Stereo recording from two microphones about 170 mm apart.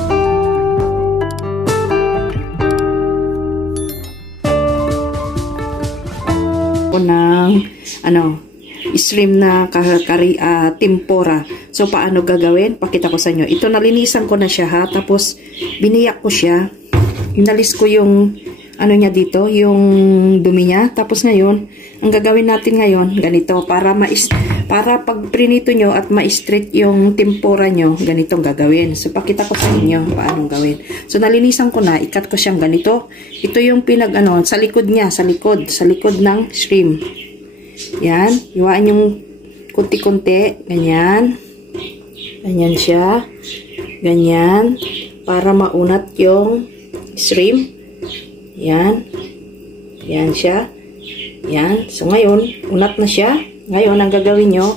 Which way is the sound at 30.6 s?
55° left (ahead or behind).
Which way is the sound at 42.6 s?
35° left (ahead or behind).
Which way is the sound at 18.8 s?
65° left (ahead or behind).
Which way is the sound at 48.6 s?
45° left (ahead or behind).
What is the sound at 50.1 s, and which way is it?
Speech, 45° left (ahead or behind).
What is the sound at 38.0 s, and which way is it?
Speech, 55° left (ahead or behind).